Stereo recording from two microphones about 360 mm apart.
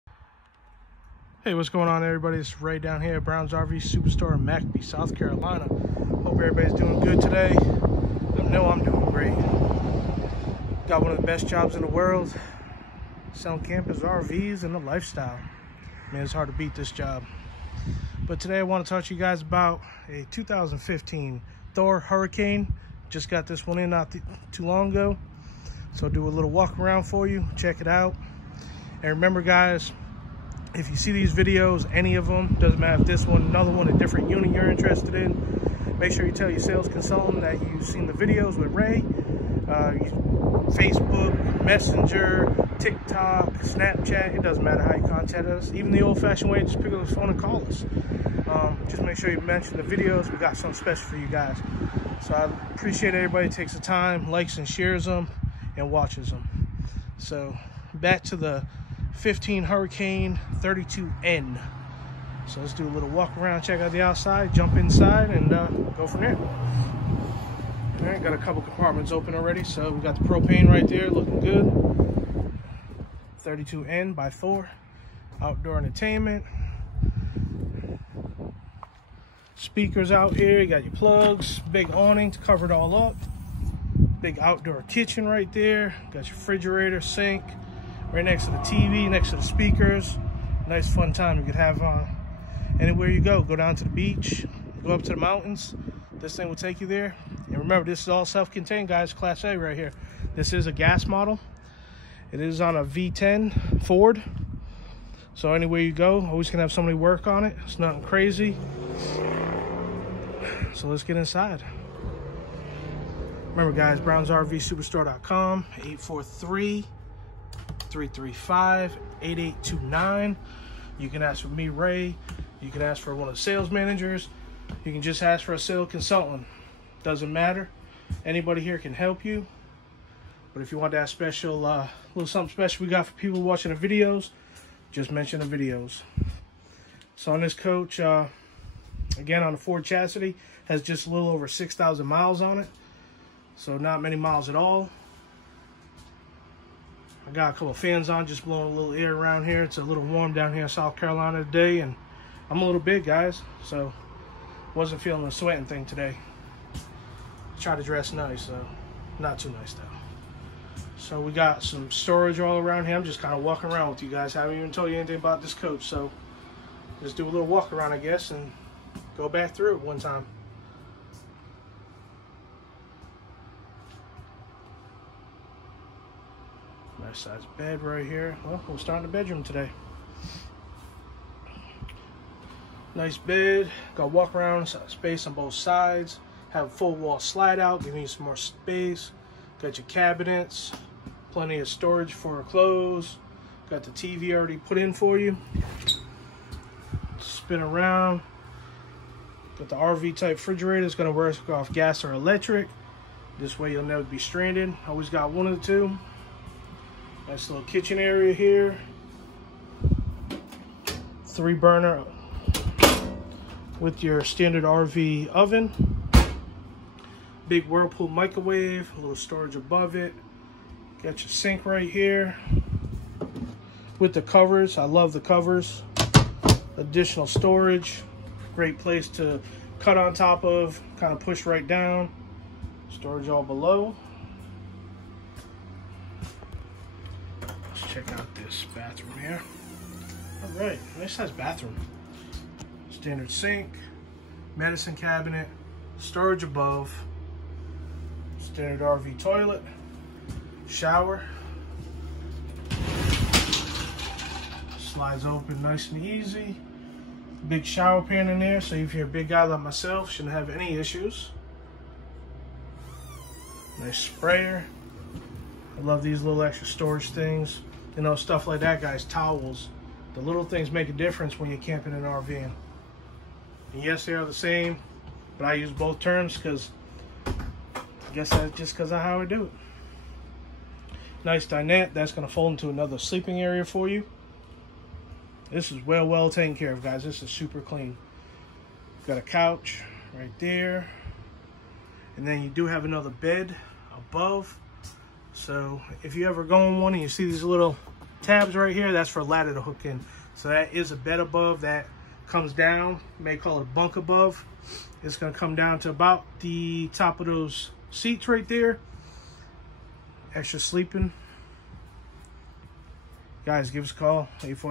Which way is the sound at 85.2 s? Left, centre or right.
Left.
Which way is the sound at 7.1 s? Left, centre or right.
Centre.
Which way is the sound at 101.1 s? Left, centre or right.
Left.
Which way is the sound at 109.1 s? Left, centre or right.
Left.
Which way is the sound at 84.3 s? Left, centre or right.
Left.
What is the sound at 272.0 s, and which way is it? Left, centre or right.
Speech, left.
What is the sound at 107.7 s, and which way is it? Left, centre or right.
Speech, centre.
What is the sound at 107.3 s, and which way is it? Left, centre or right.
Speech, left.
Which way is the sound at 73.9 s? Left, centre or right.
Left.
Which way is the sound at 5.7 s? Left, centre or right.
Right.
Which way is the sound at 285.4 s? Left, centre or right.
Centre.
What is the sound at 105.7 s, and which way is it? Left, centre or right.
Speech, centre.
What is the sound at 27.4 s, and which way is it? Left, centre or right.
Speech, centre.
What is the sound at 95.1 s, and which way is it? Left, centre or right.
Speech, left.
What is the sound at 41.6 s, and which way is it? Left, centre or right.
Speech, centre.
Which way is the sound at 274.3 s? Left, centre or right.
Centre.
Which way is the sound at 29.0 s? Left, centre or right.
Left.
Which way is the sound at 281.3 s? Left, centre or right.
Centre.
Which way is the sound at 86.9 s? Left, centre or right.
Centre.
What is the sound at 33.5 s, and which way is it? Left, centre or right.
Speech, left.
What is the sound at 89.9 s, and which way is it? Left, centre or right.
Speech, centre.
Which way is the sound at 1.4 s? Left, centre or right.
Centre.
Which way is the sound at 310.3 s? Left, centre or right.
Centre.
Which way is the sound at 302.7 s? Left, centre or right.
Left.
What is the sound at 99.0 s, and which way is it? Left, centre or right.
Speech, centre.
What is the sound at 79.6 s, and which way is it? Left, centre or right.
Speech, centre.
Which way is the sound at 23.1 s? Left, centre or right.
Centre.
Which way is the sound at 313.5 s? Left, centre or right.
Centre.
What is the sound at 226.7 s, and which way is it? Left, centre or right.
Speech, left.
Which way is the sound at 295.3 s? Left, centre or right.
Centre.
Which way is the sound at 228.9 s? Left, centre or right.
Centre.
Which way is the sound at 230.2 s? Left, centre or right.
Left.